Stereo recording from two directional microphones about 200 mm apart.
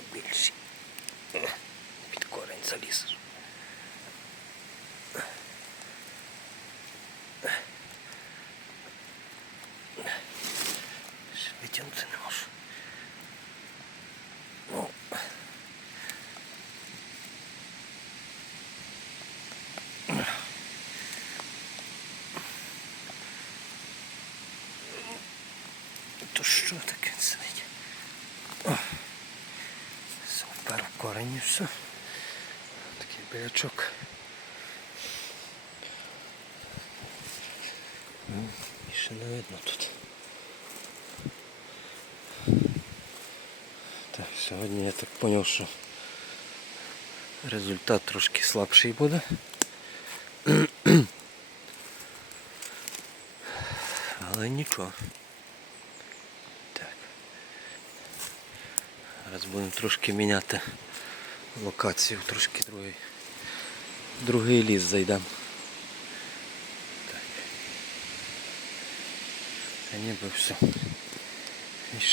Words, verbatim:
більші. Під корінь заліз. Витягнути не можу. Ну. То що таке сидить? Супер корінь і все. Такий білячок. І ще не видно тут. Так, сьогодні я так зрозумів, що результат трошки слабший буде. Але нічого. Так. Зараз будемо трошки міняти локацію, трошки другий, другий ліс зайдемо. Так. А ніби все.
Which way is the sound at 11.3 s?
20° left (ahead or behind).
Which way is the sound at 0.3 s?
15° left (ahead or behind).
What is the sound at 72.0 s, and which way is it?
Speech, 25° left (ahead or behind).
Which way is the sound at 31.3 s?
10° left (ahead or behind).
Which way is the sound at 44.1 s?
35° left (ahead or behind).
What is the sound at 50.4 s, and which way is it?
Grunt, 20° left (ahead or behind).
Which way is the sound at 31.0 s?
5° right (ahead or behind).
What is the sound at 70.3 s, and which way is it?
Speech, 15° left (ahead or behind).